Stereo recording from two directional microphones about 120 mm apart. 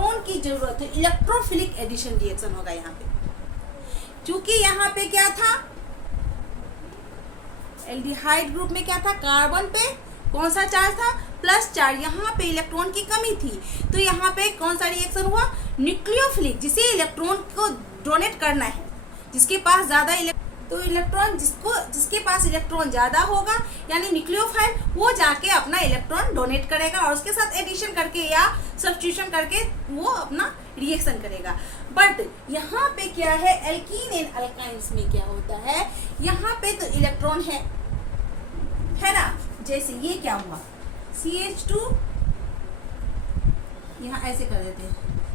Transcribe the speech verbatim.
कौन की जरूरत है, इलेक्ट्रोफिलिक एडिशन रिएक्शन होगा यहाँ पे, क्योंकि यहाँ पे क्या था, एल्डिहाइड ग्रुप में क्या था, कार्बन पे कौन सा चार्ज था, प्लस चार्ज, यहाँ पे इलेक्ट्रॉन की कमी थी, तो यहाँ पे कौन सा रिएक्शन हुआ, न्यूक्लियोफिलिक, जिसे इलेक्ट्रॉन को डोनेट करना है, जिसके पास ज़्यादा तो इलेक्ट्रॉन जिसको जिसके पास इलेक्ट्रॉन ज़्यादा होगा यानी न्यूक्लियोफाइल, वो जाके अपना इलेक्ट्रॉन डोनेट करेगा और उसके साथ एडिशन करके या सब्स्टिट्यूशन करके वो अपना रिएक्शन करेगा। बट यहाँ पे क्या है, एल्कीन एंड अल्काइंस में क्या होता है, यहाँ पे तो इलेक्ट्रॉन है है ना, जैसे ये क्या हुआ सी एच टू, यहाँ ऐसे कर देते हैं,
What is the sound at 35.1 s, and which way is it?
A woman's voice, 50° right (ahead or behind).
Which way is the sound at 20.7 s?
25° right (ahead or behind).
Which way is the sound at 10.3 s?
5° right (ahead or behind).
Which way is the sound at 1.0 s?
30° right (ahead or behind).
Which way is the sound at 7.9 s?
20° right (ahead or behind).